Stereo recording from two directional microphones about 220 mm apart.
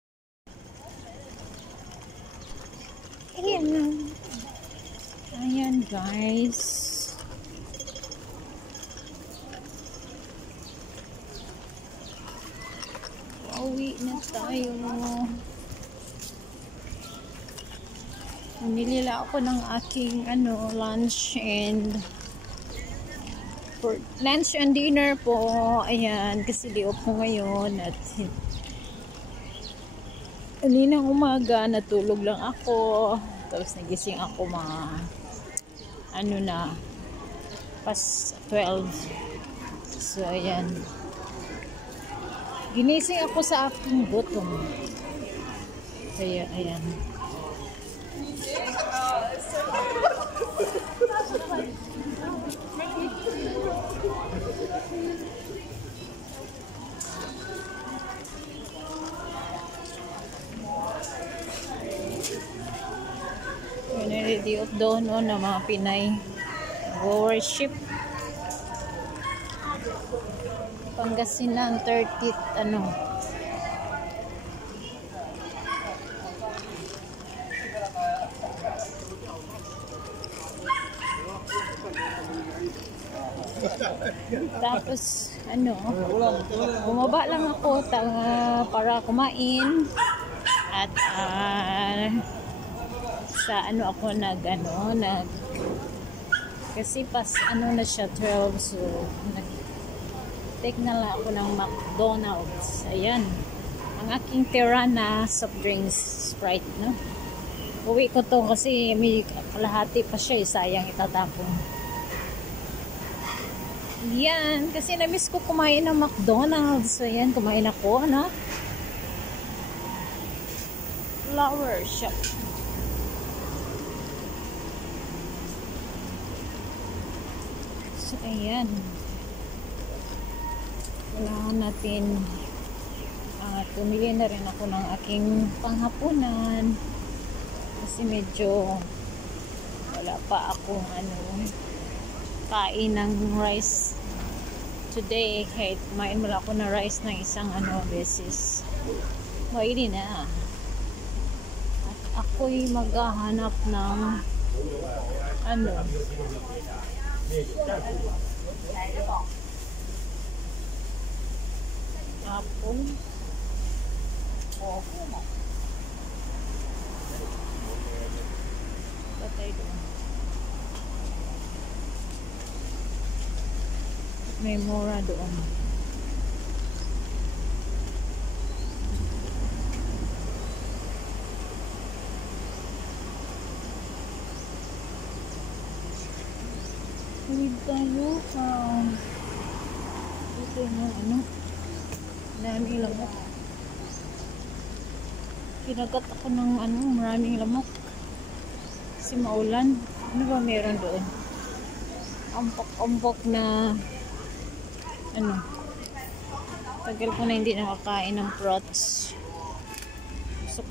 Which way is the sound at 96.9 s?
15° left (ahead or behind).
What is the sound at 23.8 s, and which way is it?
Speech, 5° left (ahead or behind).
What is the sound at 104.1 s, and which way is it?
A woman's voice, 5° left (ahead or behind).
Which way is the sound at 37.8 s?
10° left (ahead or behind).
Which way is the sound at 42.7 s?
15° left (ahead or behind).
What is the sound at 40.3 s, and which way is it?
Speech, 5° right (ahead or behind).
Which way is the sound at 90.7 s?
Centre (ahead or behind).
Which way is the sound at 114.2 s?
5° left (ahead or behind).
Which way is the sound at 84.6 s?
10° left (ahead or behind).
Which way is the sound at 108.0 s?
25° left (ahead or behind).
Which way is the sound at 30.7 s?
10° left (ahead or behind).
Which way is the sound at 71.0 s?
10° right (ahead or behind).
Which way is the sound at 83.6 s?
30° right (ahead or behind).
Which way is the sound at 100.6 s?
15° left (ahead or behind).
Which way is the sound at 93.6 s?
10° left (ahead or behind).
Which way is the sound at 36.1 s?
5° left (ahead or behind).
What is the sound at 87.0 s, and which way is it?
Speech, 10° left (ahead or behind).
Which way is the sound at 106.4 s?
25° left (ahead or behind).